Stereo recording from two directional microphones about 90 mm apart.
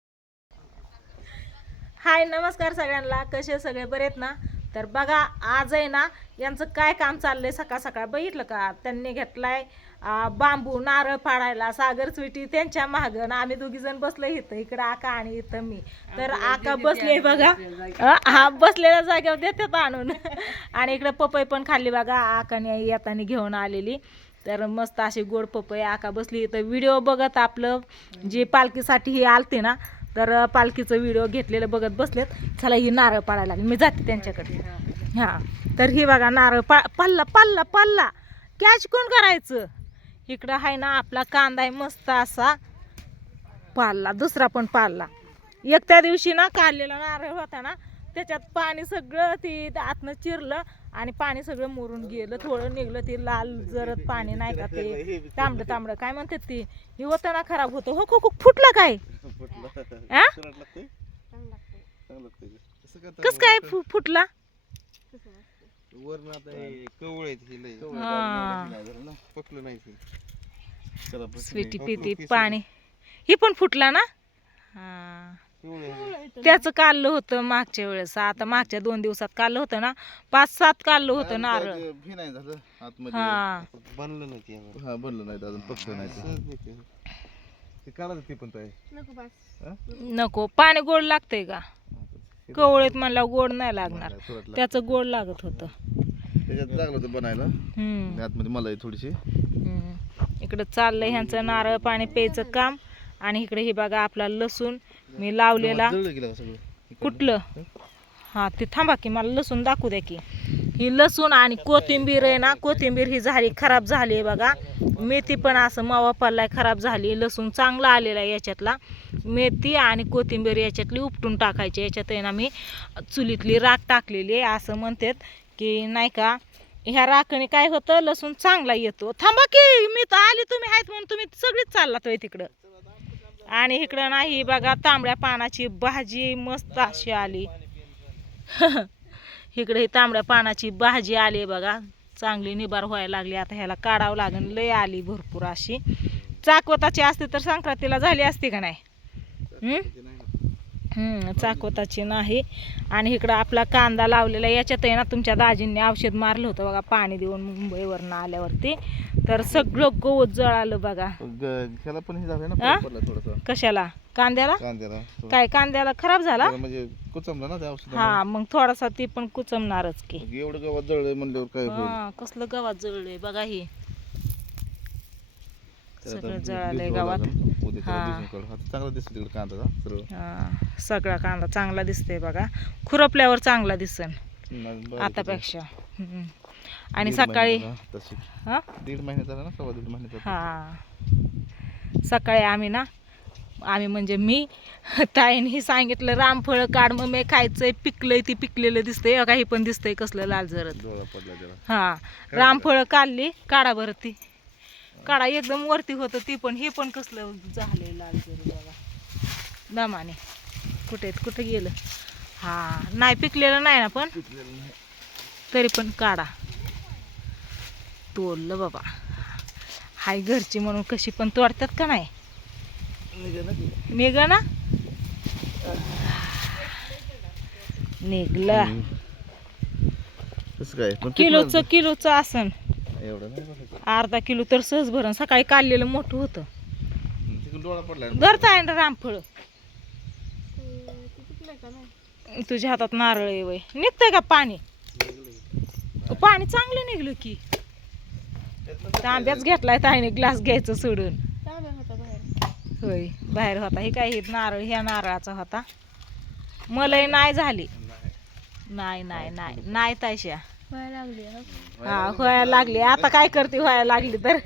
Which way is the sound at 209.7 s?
15° left (ahead or behind).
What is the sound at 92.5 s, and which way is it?
Speech, 30° right (ahead or behind).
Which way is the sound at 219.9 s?
20° right (ahead or behind).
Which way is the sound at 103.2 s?
10° right (ahead or behind).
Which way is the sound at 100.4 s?
Centre (ahead or behind).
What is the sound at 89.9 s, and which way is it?
Speech, 25° right (ahead or behind).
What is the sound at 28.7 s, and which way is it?
A woman's voice, 40° right (ahead or behind).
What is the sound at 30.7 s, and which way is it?
Speech, 20° right (ahead or behind).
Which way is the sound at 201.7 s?
25° right (ahead or behind).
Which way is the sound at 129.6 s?
40° right (ahead or behind).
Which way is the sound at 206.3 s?
10° left (ahead or behind).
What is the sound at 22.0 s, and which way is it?
A woman's voice, 40° right (ahead or behind).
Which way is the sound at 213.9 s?
25° right (ahead or behind).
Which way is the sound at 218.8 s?
40° right (ahead or behind).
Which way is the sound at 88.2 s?
15° left (ahead or behind).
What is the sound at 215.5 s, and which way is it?
Speech, 35° right (ahead or behind).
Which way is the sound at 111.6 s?
75° right (ahead or behind).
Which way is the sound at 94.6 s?
90° right.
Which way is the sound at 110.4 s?
45° right (ahead or behind).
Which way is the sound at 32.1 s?
45° right (ahead or behind).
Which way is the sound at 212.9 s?
30° right (ahead or behind).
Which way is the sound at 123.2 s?
10° right (ahead or behind).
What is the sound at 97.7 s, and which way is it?
Speech, 25° left (ahead or behind).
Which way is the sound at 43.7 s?
40° right (ahead or behind).